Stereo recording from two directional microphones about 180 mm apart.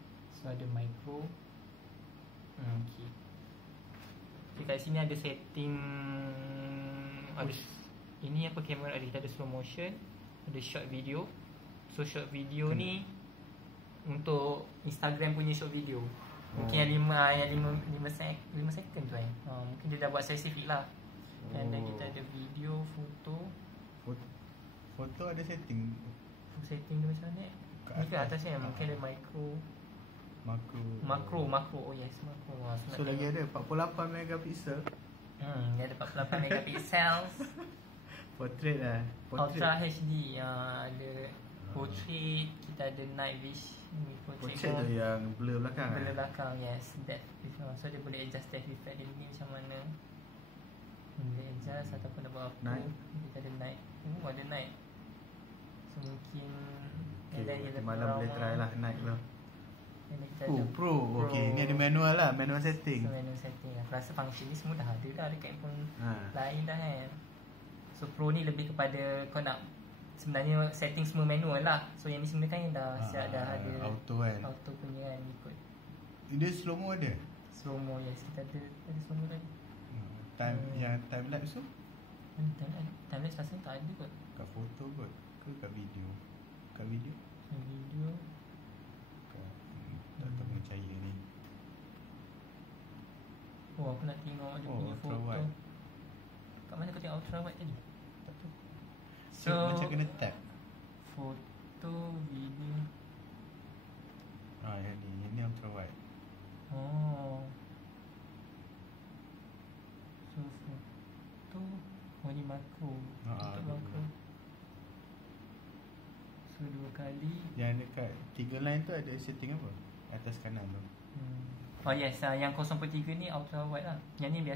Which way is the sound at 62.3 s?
20° right (ahead or behind).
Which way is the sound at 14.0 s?
5° right (ahead or behind).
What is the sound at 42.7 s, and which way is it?
A man's voice, 15° right (ahead or behind).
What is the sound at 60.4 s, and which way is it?
A man's voice, 15° right (ahead or behind).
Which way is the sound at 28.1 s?
15° right (ahead or behind).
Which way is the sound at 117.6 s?
35° right (ahead or behind).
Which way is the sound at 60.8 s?
30° right (ahead or behind).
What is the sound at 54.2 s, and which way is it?
A man's voice, 15° right (ahead or behind).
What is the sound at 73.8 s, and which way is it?
Speech, 35° right (ahead or behind).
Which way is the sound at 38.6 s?
10° right (ahead or behind).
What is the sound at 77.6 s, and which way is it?
Speech, 20° right (ahead or behind).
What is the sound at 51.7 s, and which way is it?
A man's voice, 15° right (ahead or behind).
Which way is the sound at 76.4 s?
35° right (ahead or behind).